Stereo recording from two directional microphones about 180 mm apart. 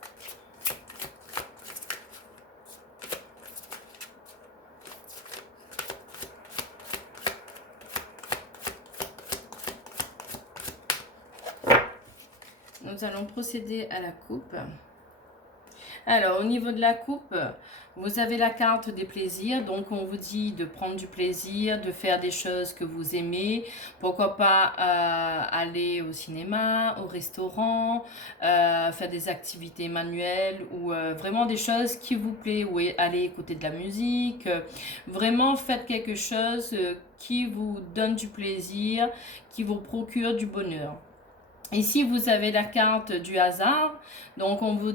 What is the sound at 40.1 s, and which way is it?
Speech, 35° left (ahead or behind).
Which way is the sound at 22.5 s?
35° left (ahead or behind).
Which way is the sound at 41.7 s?
40° left (ahead or behind).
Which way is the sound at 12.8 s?
40° left (ahead or behind).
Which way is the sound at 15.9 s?
40° left (ahead or behind).